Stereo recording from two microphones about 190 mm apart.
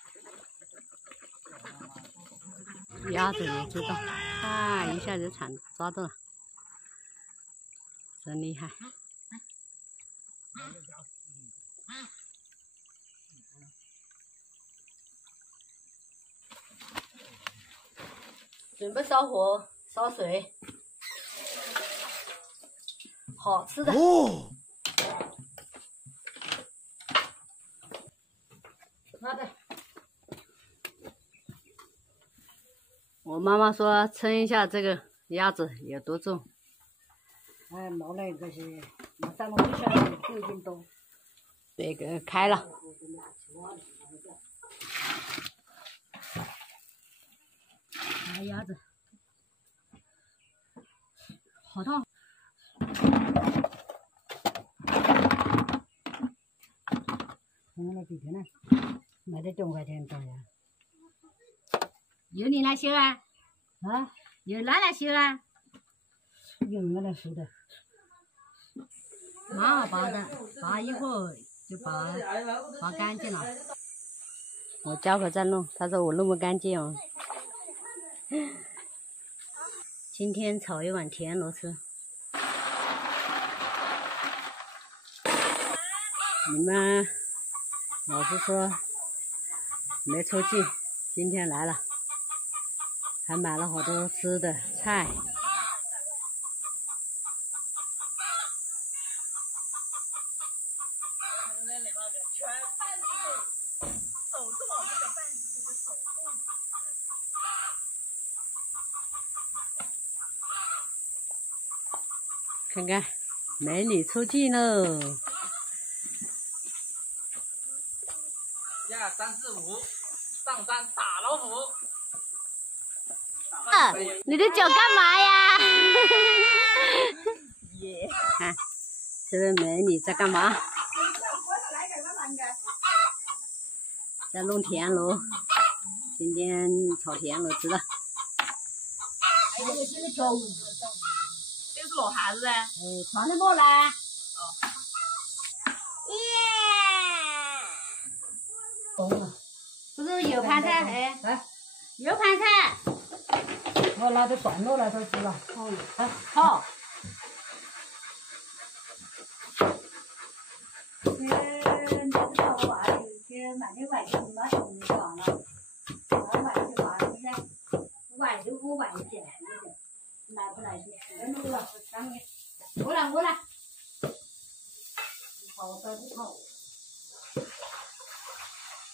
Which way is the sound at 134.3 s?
Centre (ahead or behind).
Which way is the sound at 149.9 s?
Centre (ahead or behind).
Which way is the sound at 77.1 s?
Centre (ahead or behind).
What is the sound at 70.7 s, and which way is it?
Speech, 15° left (ahead or behind).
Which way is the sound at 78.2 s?
Centre (ahead or behind).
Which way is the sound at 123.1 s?
Centre (ahead or behind).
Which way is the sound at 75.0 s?
Centre (ahead or behind).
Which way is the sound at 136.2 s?
Centre (ahead or behind).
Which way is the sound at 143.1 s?
25° left (ahead or behind).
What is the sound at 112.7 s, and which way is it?
Speech, centre (ahead or behind).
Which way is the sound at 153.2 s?
25° right (ahead or behind).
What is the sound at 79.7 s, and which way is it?
Speech, 5° left (ahead or behind).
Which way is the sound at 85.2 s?
Centre (ahead or behind).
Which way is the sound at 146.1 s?
5° right (ahead or behind).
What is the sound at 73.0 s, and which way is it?
Speech, 10° left (ahead or behind).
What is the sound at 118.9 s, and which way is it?
Chicken, 5° right (ahead or behind).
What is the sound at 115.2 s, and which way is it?
Fowl, 10° right (ahead or behind).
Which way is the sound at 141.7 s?
5° left (ahead or behind).